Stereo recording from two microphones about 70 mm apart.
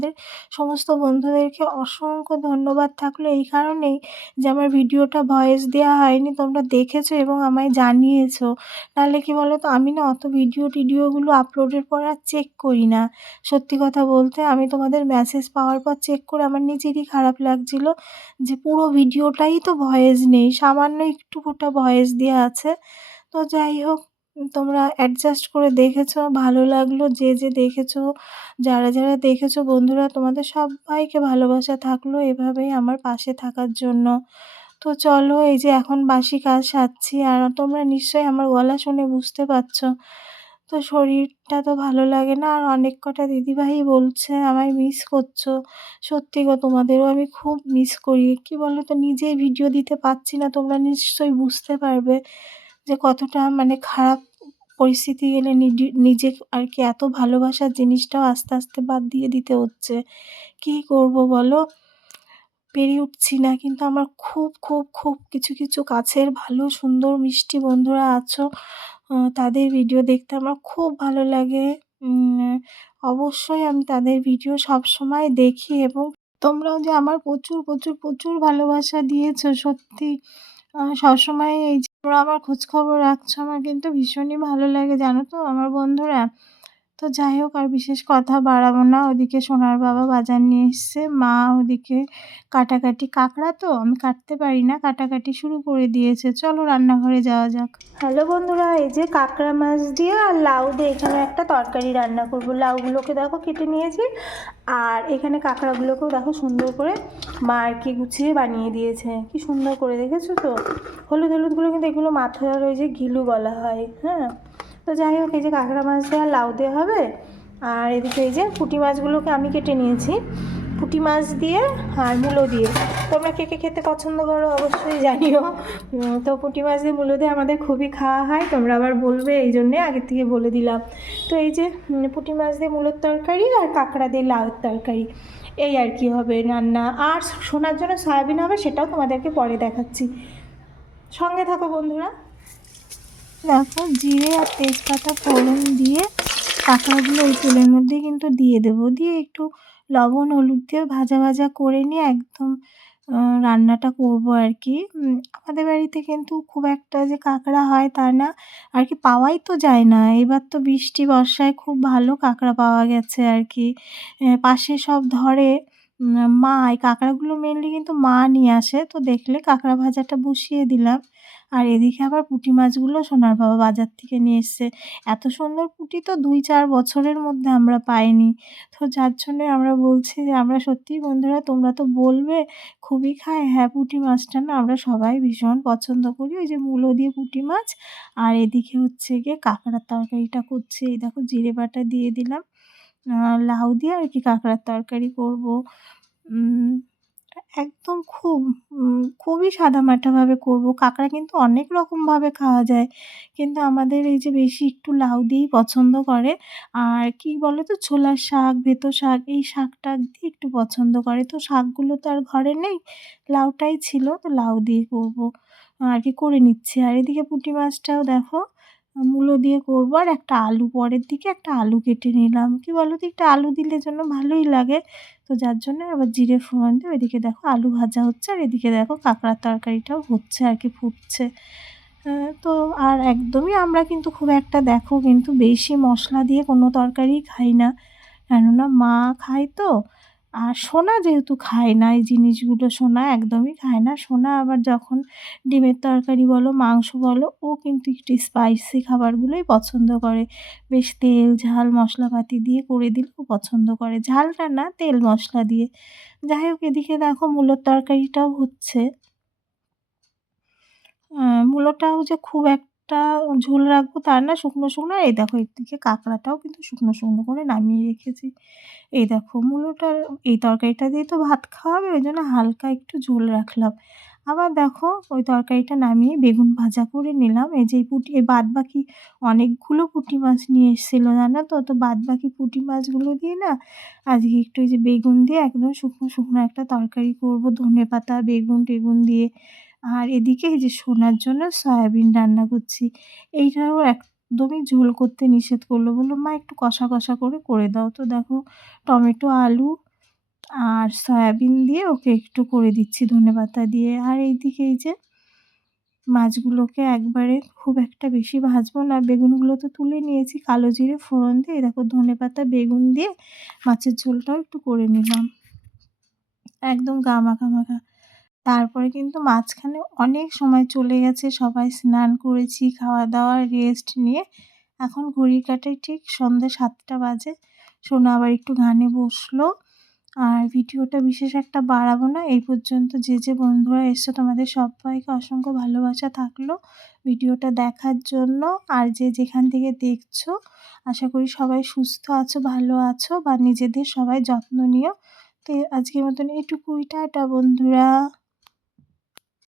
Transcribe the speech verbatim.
সমস্ত বন্ধুদেরকে অসংখ্য ধন্যবাদ থাকলো এই কারণেই যে আমার ভিডিওটা ভয়েস দেওয়া হয়নি, তোমরা দেখেছো এবং আমায় জানিয়েছো। নাহলে কি বলো তো, আমি না অত ভিডিও টিডিওগুলো আপলোডের পর আর চেক করি না। সত্যি কথা বলতে আমি তোমাদের মেসেজ পাওয়ার পর চেক করে আমার নিজেরই খারাপ লাগছিল যে পুরো ভিডিওটাই তো ভয়েস নেই, সামান্য একটু ফোটা ভয়েস দেওয়া আছে। তো যাই হোক, তোমরা অ্যাডজাস্ট করে দেখেছো, ভালো লাগলো। যে যে দেখেছো, যারা যারা দেখেছো বন্ধুরা, তোমাদের সবাইকে ভালোবাসা থাকলো এভাবেই আমার পাশে থাকার জন্য। তো চলো, এই যে এখন বাসি কাজ সারছি, আর তোমরা নিশ্চয়ই আমার গলা শুনে বুঝতে পারছো। তো শরীরটা তো ভালো লাগে না, আর অনেক কটা দিদিভাই বলছে আমায় মিস করছো। সত্যি গো, তোমাদেরও আমি খুব মিস করি। কি বলো তো, নিজেই ভিডিও দিতে পারছি না, তোমরা নিশ্চয়ই বুঝতে পারবে যে কতটা মানে খারাপ পরিস্থিতি গেলে নিজে আর কি এত ভালোবাসার জিনিসটাও আস্তে আস্তে বাদ দিয়ে দিতে হচ্ছে। কি করব বলো, পেরিয়ে উঠছি না। কিন্তু আমার খুব খুব খুব কিছু কিছু কাছের ভালো সুন্দর মিষ্টি বন্ধুরা আছো, তাদের ভিডিও দেখতে আমার খুব ভালো লাগে। অবশ্যই আমি তাদের ভিডিও সব সময় দেখি, এবং তোমরাও যে আমার প্রচুর প্রচুর প্রচুর ভালোবাসা দিয়েছো, সত্যি সবসময় এই যে তোমরা আমার খোঁজখবর রাখছো, আমার কিন্তু ভীষণই ভালো লাগে জানো তো আমার বন্ধুরা। তো যাই হোক, আর বিশেষ কথা বাড়াবো না। ওদিকে সোনার বাবা বাজার নিয়ে এসছে, মা ওদিকে কাটাকাটি, কাঁকড়া তো আমি কাটতে পারি না, কাটাকাটি শুরু করে দিয়েছে। চলো রান্নাঘরে যাওয়া যাক। হ্যালো বন্ধুরা, এই যে কাঁকড়া মাছ দিয়ে আর লাউ দিয়ে এখানে একটা তরকারি রান্না করব। লাউগুলোকে দেখো কেটে নিয়েছি, আর এখানে কাঁকড়াগুলোকেও দেখো সুন্দর করে মা আর কি গুছিয়ে বানিয়ে দিয়েছে, কি সুন্দর করে, দেখেছো তো। হলুদ হলুদগুলো কিন্তু এগুলো মাথার ওই যে ঘিলু বলা হয়, হ্যাঁ। তো যাই হোক, এই যে কাঁকড়া মাছ দেওয়া লাউ দেওয়া হবে। আর এদিকে এই যে পুঁটি মাছগুলোকে আমি কেটে নিয়েছি, পুঁটি মাছ দিয়ে আর মূলো দিয়ে। তোমরা কে কে খেতে পছন্দ করো অবশ্যই জানিও। তো পুঁটি মাছ দিয়ে মূলো দিয়ে আমাদের খুবই খাওয়া হয়, তোমরা আবার বলবে, এই জন্যে আগের থেকে বলে দিলাম। তো এই যে পুঁটি মাছ দিয়ে মূলোর তরকারি আর কাঁকড়া দিয়ে লাউয়ের তরকারি, এই আর কি হবে রান্না। আর শোনার জন্য সয়াবিন হবে, সেটাও তোমাদেরকে পরে দেখাচ্ছি, সঙ্গে থাকো বন্ধুরা। দেখো, জিরে আর তেজপাতা ফোড়ন দিয়ে কাঁকড়াগুলো ওই তেলের মধ্যে কিন্তু দিয়ে দেবো, দিয়ে একটু লবণ হলুদ দিয়ে ভাজা ভাজা করে নিয়ে একদম রান্নাটা করব আর কি। আমাদের বাড়িতে কিন্তু খুব একটা যে কাঁকড়া হয় তা না আর কি, পাওয়াই তো যায় না। এবার তো বৃষ্টি বর্ষায় খুব ভালো কাঁকড়া পাওয়া গেছে আর কি, পাশে সব ধরে মা। এই কাঁকড়াগুলো মেনলি কিন্তু মা নিয়ে আসে। তো দেখলে কাঁকড়া ভাজাটা বসিয়ে দিলাম, আর এদিকে আবার পুঁটি মাছগুলো সোনার বাবা বাজার থেকে নিয়ে এসছে। এত সুন্দর পুঁটি তো দুই চার বছরের মধ্যে আমরা পাইনি। তো যার জন্যে আমরা বলছি যে আমরা সত্যিই বন্ধুরা, তোমরা তো বলবে খুবই খায়, হ্যাঁ পুঁটি মাছটা না আমরা সবাই ভীষণ পছন্দ করি। ওই যে মূলো দিয়ে পুঁটি মাছ, আর এদিকে হচ্ছে গিয়ে কাঁকড়ার তরকারিটা করছি। এই দেখো জিরে বাটা দিয়ে দিলাম, লাউ দিয়ে আর কি কাঁকড়ার তরকারি করব। একদম খুব খুবই সাদামাটাভাবে করব। কাঁকড়া কিন্তু অনেক রকমভাবে খাওয়া যায়, কিন্তু আমাদের এই যে বেশি একটু লাউ দিয়েই পছন্দ করে। আর কি বলো তো, ছোলার শাক, বেতো শাক, এই শাক টাক দিয়ে একটু পছন্দ করে। তো শাকগুলো তো আর ঘরে নেই, লাউটাই ছিল, তো লাউ দিয়ে করব আর কি করে নিচ্ছি। আর এদিকে পুঁটি মাছটাও দেখো মূলো দিয়ে করবো, আর একটা আলু পরের দিকে একটা আলু কেটে নিলাম। কি বলো তো, একটা আলু দিলে জন্য ভালোই লাগে, তো যার জন্য আবার জিরে ফোড়ন দিয়ে ওইদিকে দেখো আলু ভাজা হচ্ছে, আর এদিকে দেখো কাঁকড়ার তরকারিটাও হচ্ছে আর কি, ফুটছে। তো আর একদমই আমরা কিন্তু খুব একটা দেখো কিন্তু বেশি মশলা দিয়ে কোনো তরকারি খাই না, কেননা মা খায় তো। আর সোনা যেহেতু খায় না এই জিনিসগুলো, সোনা একদমই খায় না। সোনা আবার যখন ডিমের তরকারি বলো, মাংস বলো, ও কিন্তু একটু স্পাইসি খাবারগুলোই পছন্দ করে। বেশ তেল ঝাল মশলাপাতি দিয়ে করে দিলেও পছন্দ করে, ঝালটা না তেল মশলা দিয়ে। যাই হোক, এদিকে দেখো মূলোর তরকারিটাও হচ্ছে। মূলোটাও যে খুব একটা ঝোল রাখবো তার না, শুকনো শুকনো। এই দেখো এদিকে কাঁকড়াটাও কিন্তু শুকনো শুকনো করে নামিয়ে রেখেছি। এই দেখো মূলোটার এই তরকারিটা দিয়ে তো ভাত খাওয়াবে, ওই জন্য হালকা একটু ঝোল রাখলাম। আবার দেখো ওই তরকারিটা নামিয়ে বেগুন ভাজা করে নিলাম। এই যে পুঁটি, এই বাদ বাকি অনেকগুলো পুঁটি মাছ নিয়ে এসেছিলো জানো তো, তো বাদ বাকি পুঁটি মাছগুলো দিয়ে না আজকে একটু এই যে বেগুন দিয়ে একদম শুকনো শুকনো একটা তরকারি করব, ধনে পাতা বেগুন টেগুন দিয়ে। আর এদিকে এই যে সোনার জন্য সয়াবিন রান্না করছি। এইটাও একদমই ঝোল করতে নিষেধ করলো, বললো মা একটু কষা কষা করে করে দাও। তো দেখো টমেটো আলু আর সয়াবিন দিয়ে ওকে একটু করে দিচ্ছি ধনে পাতা দিয়ে। আর এইদিকে এই যে মাছগুলোকে একবারে খুব একটা বেশি ভাজবো না, বেগুনগুলো তো তুলে নিয়েছি, কালো জিরে ফোড়ন দিয়ে দেখো ধনে পাতা বেগুন দিয়ে মাছের ঝোলটাও একটু করে নিলাম, একদম গা মাখা মাখা। তারপরে কিন্তু মাঝখানে অনেক সময় চলে গেছে, সবাই স্নান করেছি, খাওয়া দাওয়া রেস্ট নিয়ে এখন ঘড়ির কাঁটায় ঠিক সন্ধ্যে সাতটা বাজে। সোনা আবার একটু গানে বসলো। আর ভিডিওটা বিশেষ একটা বাড়াবো না, এই পর্যন্ত যে যে বন্ধুরা এসছো তোমাদের সবাইকে অসংখ্য ভালোবাসা থাকলো ভিডিওটা দেখার জন্য। আর যে যেখান থেকে দেখছো আশা করি সবাই সুস্থ আছো, ভালো আছো, বা নিজেদের সবাই যত্ন নিও। তো আজকের মতন এটুকুই, টাটা বন্ধুরা।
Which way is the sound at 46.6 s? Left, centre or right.
Right.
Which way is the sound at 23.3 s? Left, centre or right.
Right.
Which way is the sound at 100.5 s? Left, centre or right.
Centre.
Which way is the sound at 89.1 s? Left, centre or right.
Right.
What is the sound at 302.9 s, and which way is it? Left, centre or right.
Speech, right.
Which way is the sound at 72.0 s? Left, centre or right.
Centre.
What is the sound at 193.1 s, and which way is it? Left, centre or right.
Speech, centre.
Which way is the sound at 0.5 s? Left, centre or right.
Right.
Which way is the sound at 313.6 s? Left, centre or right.
Right.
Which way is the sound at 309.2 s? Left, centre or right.
Centre.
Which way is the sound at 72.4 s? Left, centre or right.
Right.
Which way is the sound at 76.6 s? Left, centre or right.
Right.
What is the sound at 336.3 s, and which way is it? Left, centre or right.
Speech, right.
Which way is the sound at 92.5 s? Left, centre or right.
Right.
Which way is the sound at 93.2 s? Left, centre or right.
Right.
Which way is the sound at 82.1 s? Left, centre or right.
Right.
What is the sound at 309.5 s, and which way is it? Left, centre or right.
Speech, right.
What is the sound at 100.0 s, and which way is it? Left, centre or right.
A woman's voice, right.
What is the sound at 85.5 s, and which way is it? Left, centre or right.
Speech, right.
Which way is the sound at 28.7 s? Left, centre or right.
Right.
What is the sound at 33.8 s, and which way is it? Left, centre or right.
Speech, centre.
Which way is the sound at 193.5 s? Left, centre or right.
Right.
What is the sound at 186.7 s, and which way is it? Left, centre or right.
A woman's voice, right.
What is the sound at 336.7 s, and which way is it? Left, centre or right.
Speech, right.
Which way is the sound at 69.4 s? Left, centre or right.
Right.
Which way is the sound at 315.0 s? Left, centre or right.
Centre.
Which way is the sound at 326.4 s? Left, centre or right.
Right.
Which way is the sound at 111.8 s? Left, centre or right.
Centre.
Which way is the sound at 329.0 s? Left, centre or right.
Right.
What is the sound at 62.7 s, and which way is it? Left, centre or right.
Speech, right.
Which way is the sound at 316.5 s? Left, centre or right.
Right.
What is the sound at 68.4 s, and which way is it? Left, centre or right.
Speech, right.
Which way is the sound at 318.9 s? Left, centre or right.
Right.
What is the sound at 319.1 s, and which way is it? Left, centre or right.
Speech, right.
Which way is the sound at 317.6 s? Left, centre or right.
Right.